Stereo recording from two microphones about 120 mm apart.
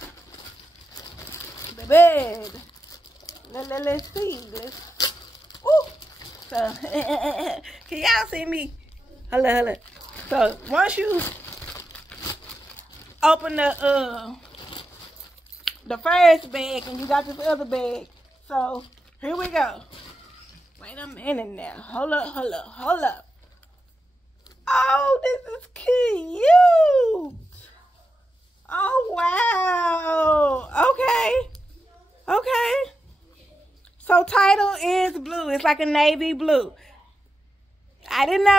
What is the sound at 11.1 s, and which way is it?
Crumpling, 15° left (ahead or behind).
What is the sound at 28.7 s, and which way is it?
Speech, 15° left (ahead or behind).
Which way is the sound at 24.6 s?
10° left (ahead or behind).